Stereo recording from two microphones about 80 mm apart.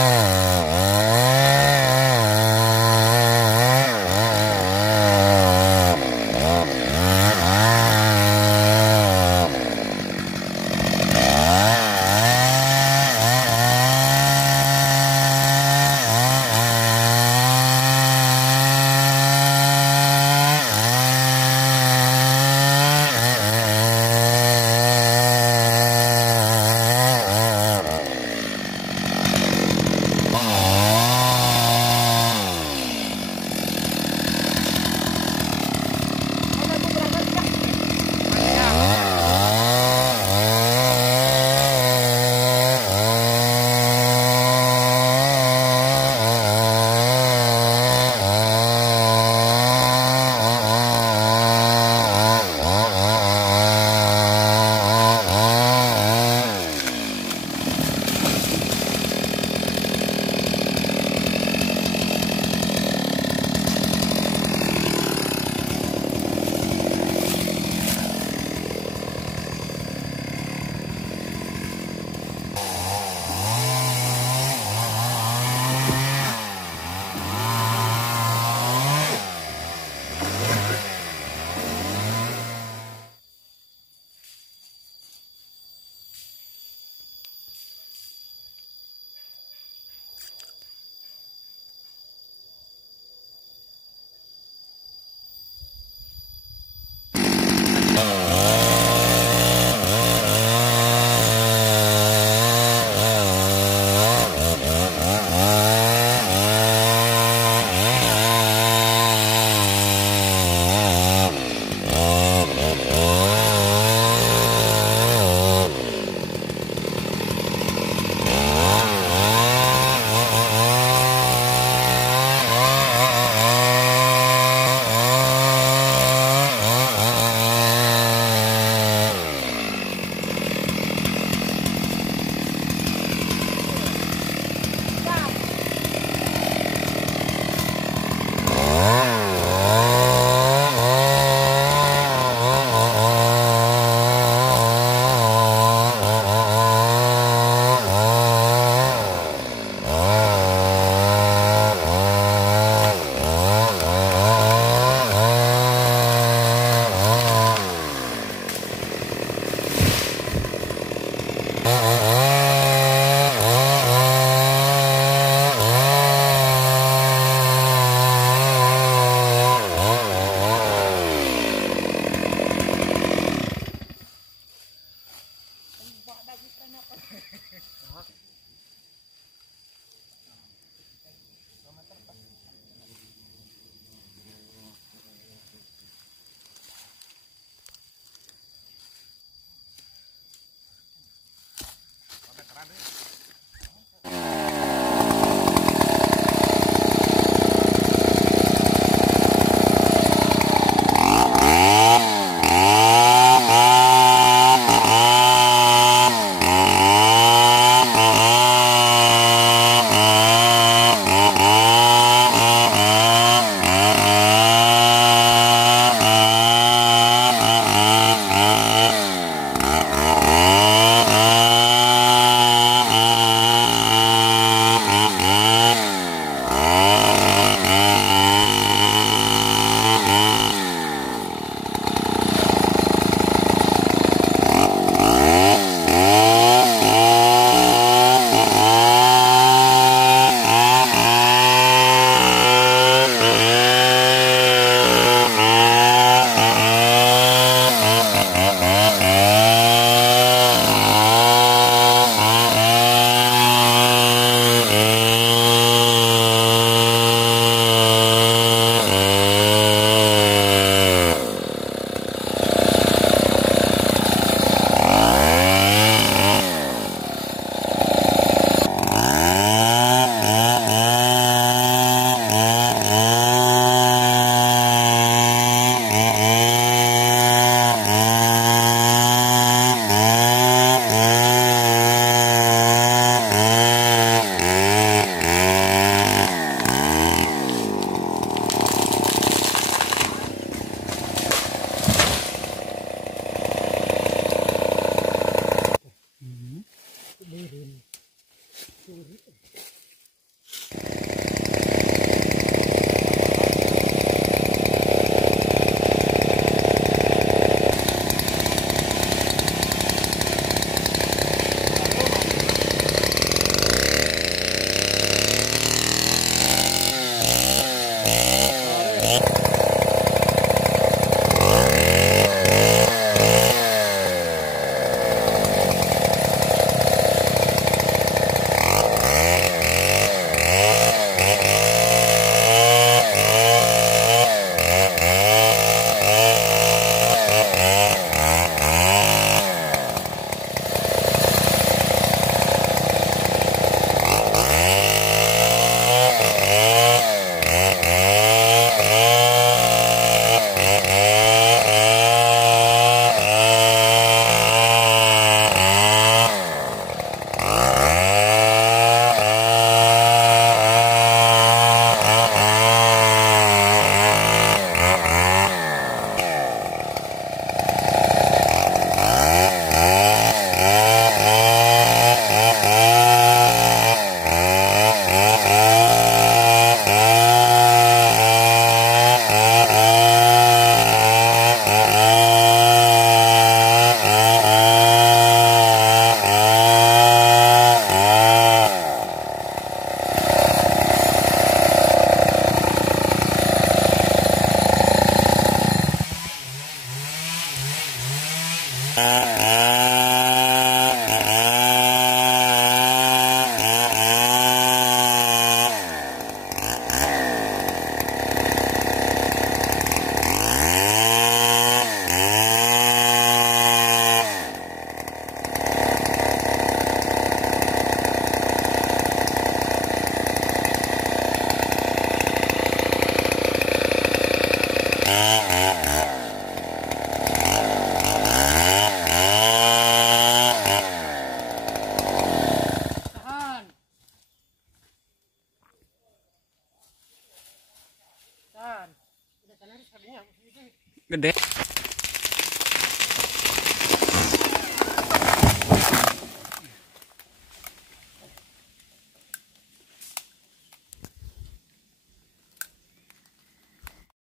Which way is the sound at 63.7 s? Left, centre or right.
Left.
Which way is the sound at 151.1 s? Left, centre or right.
Centre.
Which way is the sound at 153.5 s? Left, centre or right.
Centre.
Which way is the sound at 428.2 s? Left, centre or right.
Centre.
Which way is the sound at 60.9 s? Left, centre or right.
Left.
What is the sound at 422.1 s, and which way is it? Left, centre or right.
Chainsaw, centre.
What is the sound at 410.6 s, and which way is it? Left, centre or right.
Chainsaw, left.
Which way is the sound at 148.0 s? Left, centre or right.
Centre.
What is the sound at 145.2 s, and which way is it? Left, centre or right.
Chainsaw, centre.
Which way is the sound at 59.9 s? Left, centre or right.
Left.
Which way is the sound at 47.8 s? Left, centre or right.
Left.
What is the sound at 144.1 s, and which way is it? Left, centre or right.
Chainsaw, right.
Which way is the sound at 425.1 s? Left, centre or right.
Centre.